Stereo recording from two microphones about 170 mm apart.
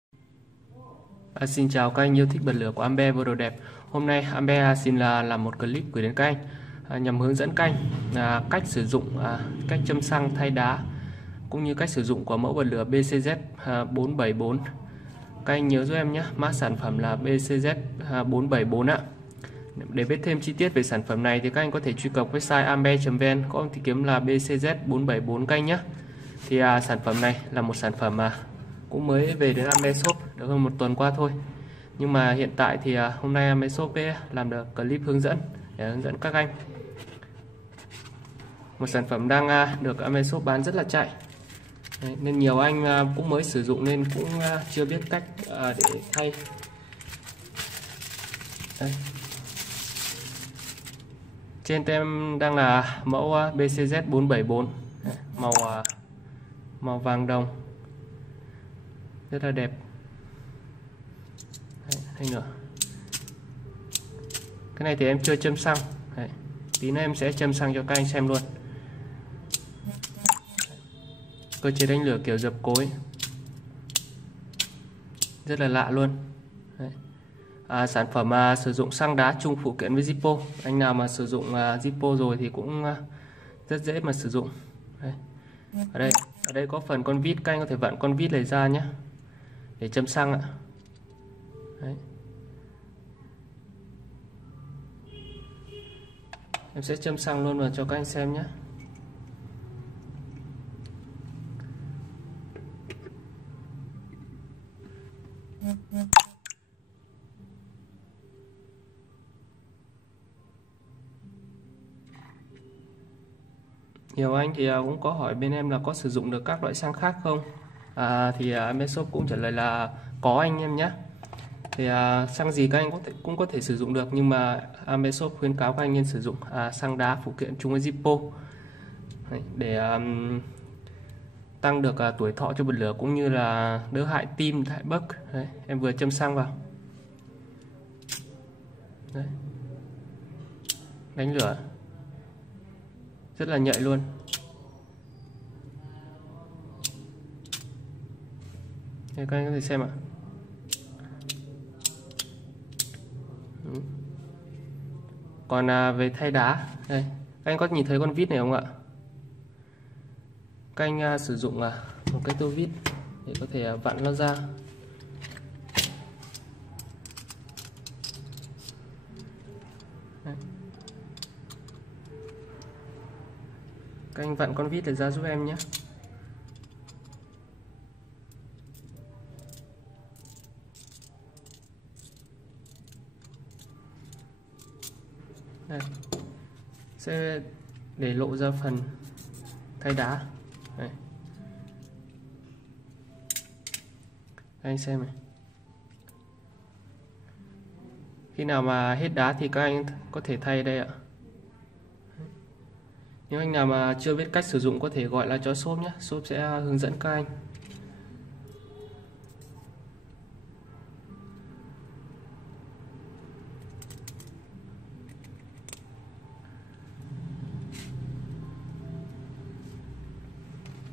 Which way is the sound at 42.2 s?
30° right (ahead or behind).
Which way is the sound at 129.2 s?
30° right (ahead or behind).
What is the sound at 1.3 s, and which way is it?
A man's voice, 5° right (ahead or behind).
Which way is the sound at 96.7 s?
30° right (ahead or behind).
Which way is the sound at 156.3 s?
25° right (ahead or behind).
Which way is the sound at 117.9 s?
20° right (ahead or behind).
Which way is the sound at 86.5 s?
5° right (ahead or behind).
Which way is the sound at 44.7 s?
35° right (ahead or behind).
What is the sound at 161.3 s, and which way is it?
Speech, 25° left (ahead or behind).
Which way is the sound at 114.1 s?
35° right (ahead or behind).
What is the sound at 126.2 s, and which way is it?
A man's voice, 10° right (ahead or behind).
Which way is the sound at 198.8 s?
Centre (ahead or behind).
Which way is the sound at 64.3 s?
5° right (ahead or behind).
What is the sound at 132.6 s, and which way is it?
Speech, 5° right (ahead or behind).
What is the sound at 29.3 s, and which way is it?
Speech, 15° right (ahead or behind).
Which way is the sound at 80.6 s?
20° right (ahead or behind).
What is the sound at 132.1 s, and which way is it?
Speech, 15° right (ahead or behind).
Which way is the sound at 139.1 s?
5° right (ahead or behind).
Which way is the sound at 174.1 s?
15° right (ahead or behind).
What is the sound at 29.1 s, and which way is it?
Speech, 30° right (ahead or behind).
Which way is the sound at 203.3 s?
35° right (ahead or behind).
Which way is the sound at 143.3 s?
5° right (ahead or behind).